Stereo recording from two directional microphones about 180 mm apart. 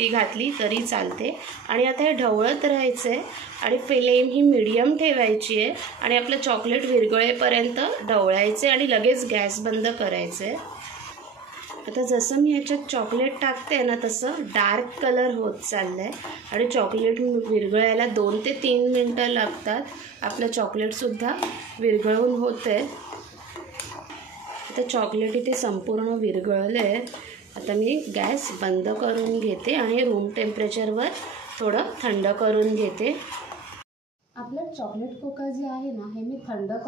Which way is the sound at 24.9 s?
35° right (ahead or behind).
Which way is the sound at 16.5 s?
35° right (ahead or behind).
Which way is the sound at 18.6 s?
35° right (ahead or behind).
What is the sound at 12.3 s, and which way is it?
Speech, 35° right (ahead or behind).